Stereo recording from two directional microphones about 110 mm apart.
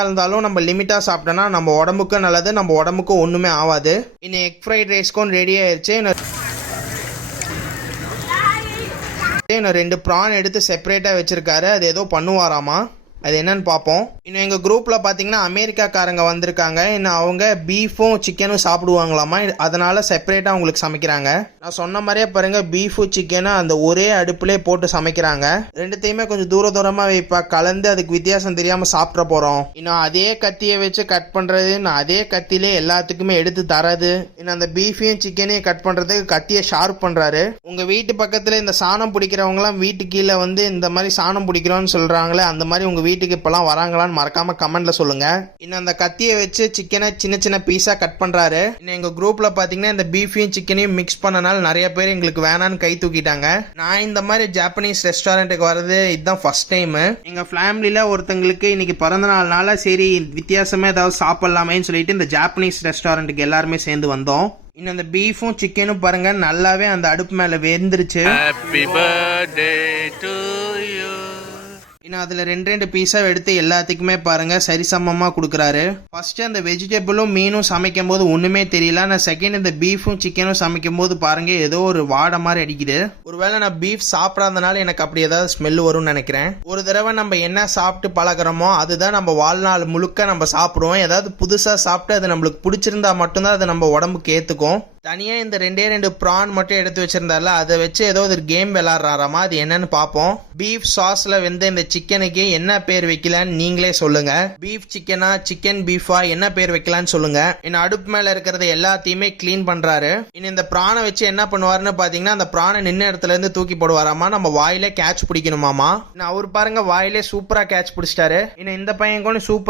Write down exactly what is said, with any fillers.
இருந்தாலும் நம்ம லிமிட்டாக சாப்பிட்டோன்னா நம்ம உடம்புக்கும் நல்லது, நம்ம உடம்புக்கும் ஒன்றுமே ஆகாது. இன்னும் எக் ஃப்ரைட் ரைஸ்க்கும் ரெடி ஆயிடுச்சு. இன்னும் ரெண்டு ப்ரான் எடுத்து செப்பரேட்டாக வச்சுருக்காரு. அது ஏதோ பண்ணுவாராமா, அது என்னன்னு பார்ப்போம். இன்னும் எங்கள் குரூப்பில் பார்த்தீங்கன்னா அமெரிக்காக்காரங்க வந்திருக்காங்க. இன்னும் அவங்க பீஃபும் சிக்கனும் சாப்பிடுவாங்களாமா, அதனால் செப்பரேட்டாக அவங்களுக்கு சமைக்கிறாங்க. நான் சொன்ன மாதிரியே பாருங்கள், பீஃபும் சிக்கனும் அந்த ஒரே அடுப்புலே போட்டு சமைக்கிறாங்க. ரெண்டுத்தையுமே கொஞ்சம் தூர தூரமாக வைப்பா, கலந்து அதுக்கு வித்தியாசம் தெரியாமல் சாப்பிட போகிறோம். இன்னும் அதே கத்தியை வச்சு கட் பண்ணுறது, இன்னும் அதே கத்திலே எல்லாத்துக்குமே எடுத்து தரது. இன்னும் அந்த பீஃபையும் சிக்கனையும் கட் பண்ணுறதுக்கு கத்தியை ஷார்ப் பண்ணுறாரு. உங்கள் வீட்டு பக்கத்தில் இந்த சாணம் பிடிக்கிறவங்களாம் வீட்டு கீழே வந்து இந்த மாதிரி சாணம் பிடிக்கிறோன்னு சொல்கிறாங்களே, அந்த மாதிரி உங்கள் வீட்டுக்கு இப்பெல்லாம் வராங்களான்னு மறக்காம கமெண்ட்ல சொல்லுங்க. இன்னும் அந்த கத்தியை வச்சு சிக்கனை சின்ன சின்ன பீஸா கட் பண்றாரு. இன்னும் எங்க குரூப்ல பாத்தீங்கன்னா இந்த பீஃபையும் சிக்கனையும் மிக்ஸ் பண்ணனால நிறைய பேர் எங்களுக்கு வேணான்னு கை தூக்கிட்டாங்க. நான் இந்த மாதிரி ஜாப்பனீஸ் ரெஸ்டாரண்ட்டுக்கு வர்றது இதுதான் ஃபர்ஸ்ட் டைம். எங்க ஃபேமிலியில ஒருத்தங்களுக்கு இன்னைக்கு பிறந்த நாள்னால சரி வித்தியாசமா ஏதாவது சாப்பிடலாமேன்னு சொல்லிட்டு இந்த ஜாப்பனீஸ் ரெஸ்டாரண்ட்டுக்கு எல்லாருமே சேர்ந்து வந்தோம். இன்னும் அந்த பீஃபும் சிக்கனும் பாருங்க நல்லாவே அந்த அடுப்பு மேல வெந்துருச்சு. இன்னும் அதில் ரெண்டு ரெண்டு பீஸாக எடுத்து எல்லாத்துக்குமே பாருங்க சரிசமமாக கொடுக்குறாரு. ஃபர்ஸ்ட் அந்த வெஜிடபிளும் மீனும் சமைக்கும் போது ஒன்றுமே தெரியல. நான் செகண்ட் இந்த பீஃபும் சிக்கனும் சமைக்கும் போது பாருங்க ஏதோ ஒரு வாடை மாதிரி அடிக்குது. ஒருவேளை நான் பீஃப் சாப்பிடாதனால எனக்கு அப்படி ஏதாவது ஸ்மெல் வரும்னு நினைக்கிறேன். ஒரு தடவை நம்ம என்ன சாப்பிட்டு பழகிறோமோ அதுதான் நம்ம வாழ்நாள் முழுக்க நம்ம சாப்பிடுவோம். ஏதாவது புதுசாக சாப்பிட்டு அது நம்மளுக்கு பிடிச்சிருந்தா மட்டும்தான் அது நம்ம உடம்புக்கு ஏற்றுக்கும். தனியாக இந்த ரெண்டே ரெண்டு ப்ரான் மட்டும் எடுத்து வச்சிருந்தால அதை வச்சு ஏதோ ஒரு கேம் விளாட்றாராமா, அது என்னன்னு பார்ப்போம். பீஃப் சாஸ்ல வெந்த இந்த சிக்கனுக்கு என்ன பேர் வைக்கலான்னு நீங்களே சொல்லுங்க. பீஃப் சிக்கனா சிக்கன் பீஃபா என்ன பேர் வைக்கலான்னு சொல்லுங்க. இன்னும் அடுப்பு மேல இருக்கிறத எல்லாத்தையுமே கிளீன் பண்றாரு. இன்னும் இந்த ப்ரானை வச்சு என்ன பண்ணுவாருன்னு பாத்தீங்கன்னா அந்த ப்ரானை நின்ன இடத்துல இருந்து தூக்கி போடுவாராமா, நம்ம வாயிலே கேட்ச் பிடிக்கணுமாமா. அவர் பாருங்க வாயிலே சூப்பரா கேட்ச் பிடிச்சிட்டாரு. இன்னும் இந்த பையன் கூட சூப்பர்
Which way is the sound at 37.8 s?
40° right (ahead or behind).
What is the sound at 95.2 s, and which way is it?
Speech, 45° right (ahead or behind).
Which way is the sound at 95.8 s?
45° right (ahead or behind).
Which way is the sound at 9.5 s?
40° right (ahead or behind).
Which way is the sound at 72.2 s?
35° right (ahead or behind).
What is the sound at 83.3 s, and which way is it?
Speech, 45° right (ahead or behind).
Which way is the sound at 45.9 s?
35° right (ahead or behind).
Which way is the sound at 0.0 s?
35° right (ahead or behind).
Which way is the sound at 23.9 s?
30° right (ahead or behind).